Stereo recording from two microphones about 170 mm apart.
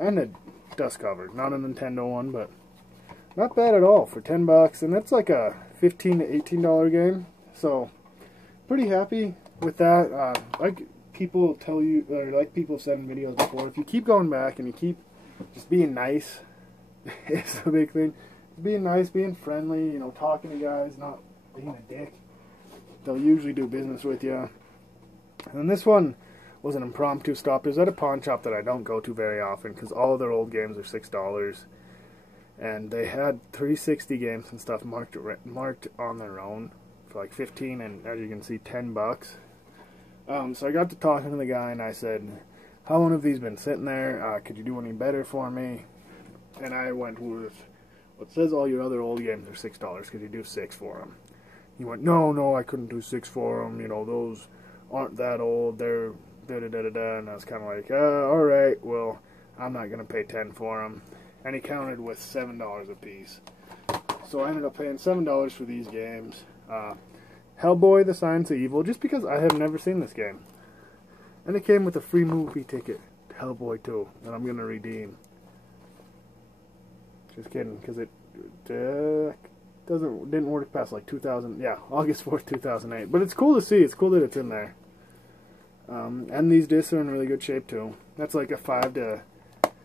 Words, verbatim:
And a dust cover. Not a Nintendo one, but not bad at all for ten bucks. And that's like a fifteen to eighteen dollar game. So, pretty happy with that. Uh, like people tell you, or like people have said in videos before, if you keep going back and you keep just being nice, it's a big thing. Being nice, being friendly, you know, talking to guys, not being a dick. They'll usually do business with you. And this one was an impromptu stop. It was at a pawn shop that I don't go to very often because all of their old games are six dollars. And they had three sixty games and stuff marked marked on their own for like fifteen and, as you can see, ten bucks. Um, so I got to talking to the guy and I said, how long have these been sitting there? Uh, could you do any better for me? And I went with, well, it says all your other old games are six dollars. Could you do six for them? He went, no, no, I couldn't do six for them. You know, those aren't that old. They're da da da da da. And I was kind of like, uh, all right, well, I'm not gonna pay ten for them. And he counted with seven dollars a piece. So I ended up paying seven dollars for these games. Uh, Hellboy: The Science of Evil, just because I have never seen this game. And it came with a free movie ticket to Hellboy two that I'm gonna redeem. Just kidding, because it uh, doesn't didn't work past like two thousand. Yeah, August fourth, two thousand eight. But it's cool to see. It's cool that it's in there. Um, and these discs are in really good shape too. That's like a five to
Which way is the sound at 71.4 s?
10° left (ahead or behind).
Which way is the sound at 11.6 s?
60° right (ahead or behind).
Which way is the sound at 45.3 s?
5° left (ahead or behind).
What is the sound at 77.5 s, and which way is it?
Speech, 5° left (ahead or behind).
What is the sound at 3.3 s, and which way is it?
Speech, 15° left (ahead or behind).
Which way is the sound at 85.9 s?
10° left (ahead or behind).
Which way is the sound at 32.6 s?
15° left (ahead or behind).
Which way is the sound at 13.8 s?
5° right (ahead or behind).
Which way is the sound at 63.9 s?
5° left (ahead or behind).